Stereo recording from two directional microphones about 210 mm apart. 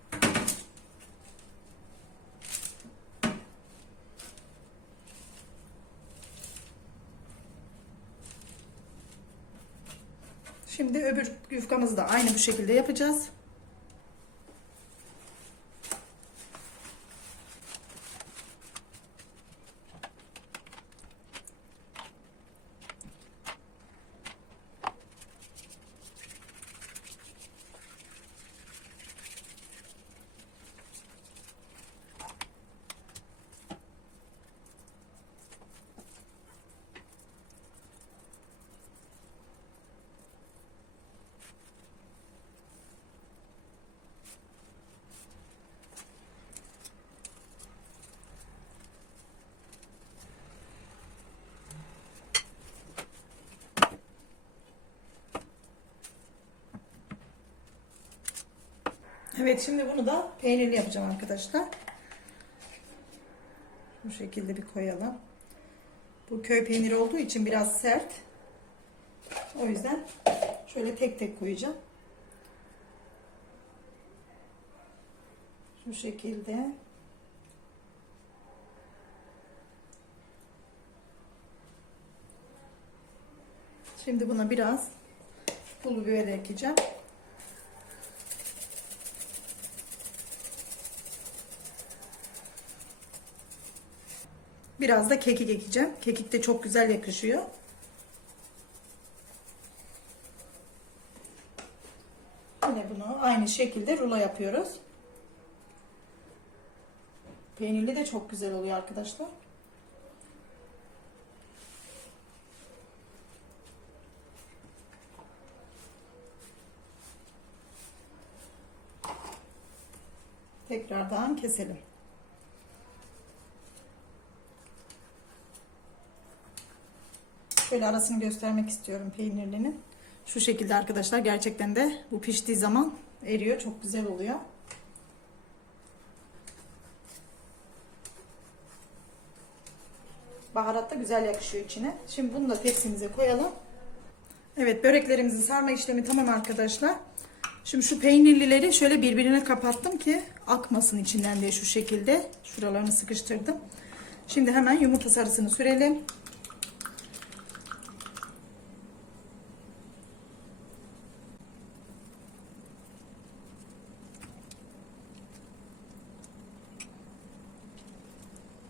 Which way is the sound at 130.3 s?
50° left (ahead or behind).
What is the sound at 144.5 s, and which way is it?
A woman's voice, 50° left (ahead or behind).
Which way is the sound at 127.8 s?
30° left (ahead or behind).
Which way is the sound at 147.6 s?
50° left (ahead or behind).